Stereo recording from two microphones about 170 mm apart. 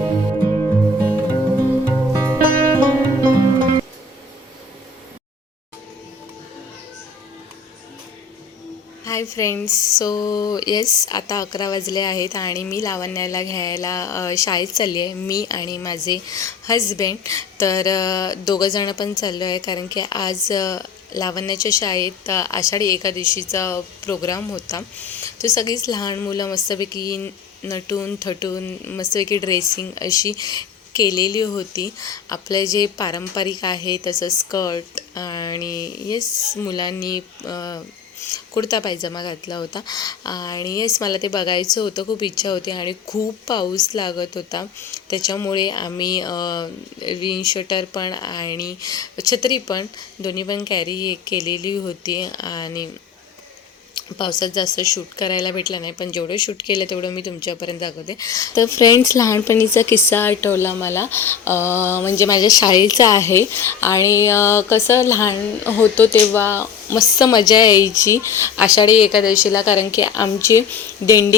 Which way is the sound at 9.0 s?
20° left (ahead or behind).